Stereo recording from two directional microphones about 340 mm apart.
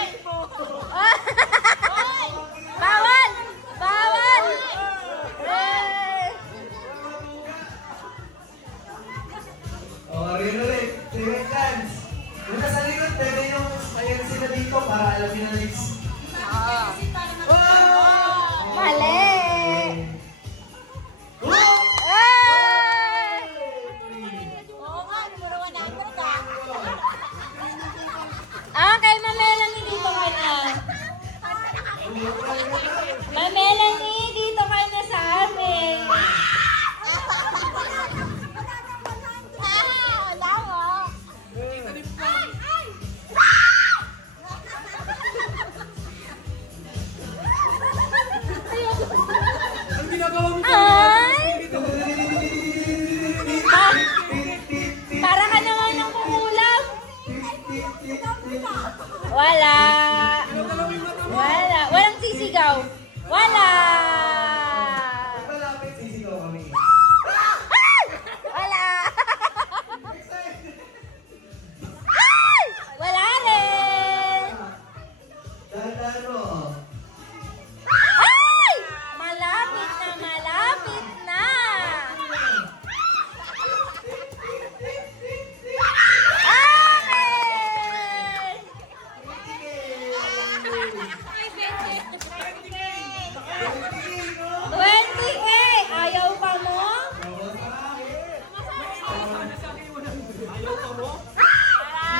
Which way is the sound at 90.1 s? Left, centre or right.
Centre.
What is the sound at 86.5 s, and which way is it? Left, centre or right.
Cat, centre.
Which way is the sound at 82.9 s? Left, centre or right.
Centre.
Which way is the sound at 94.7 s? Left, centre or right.
Centre.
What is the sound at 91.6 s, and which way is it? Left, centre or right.
Music, centre.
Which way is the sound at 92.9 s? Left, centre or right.
Centre.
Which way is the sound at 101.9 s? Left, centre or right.
Centre.